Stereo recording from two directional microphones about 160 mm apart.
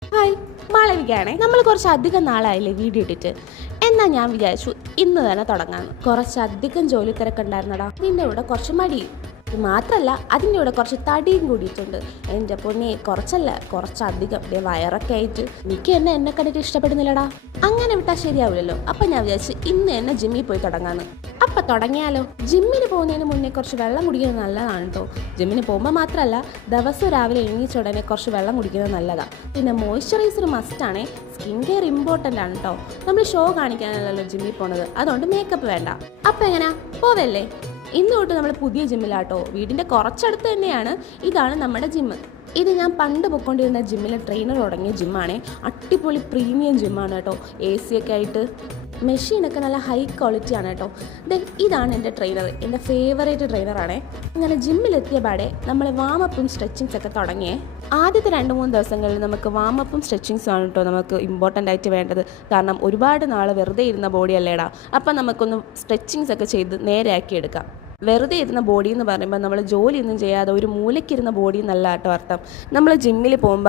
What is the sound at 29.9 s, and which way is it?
Speech, 35° left (ahead or behind).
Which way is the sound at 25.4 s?
40° left (ahead or behind).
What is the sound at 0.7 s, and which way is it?
A woman's voice, 40° left (ahead or behind).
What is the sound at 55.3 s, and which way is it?
A woman's voice, 40° left (ahead or behind).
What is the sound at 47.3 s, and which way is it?
A woman's voice, 35° left (ahead or behind).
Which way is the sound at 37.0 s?
40° left (ahead or behind).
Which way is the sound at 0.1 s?
40° left (ahead or behind).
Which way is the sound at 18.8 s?
40° left (ahead or behind).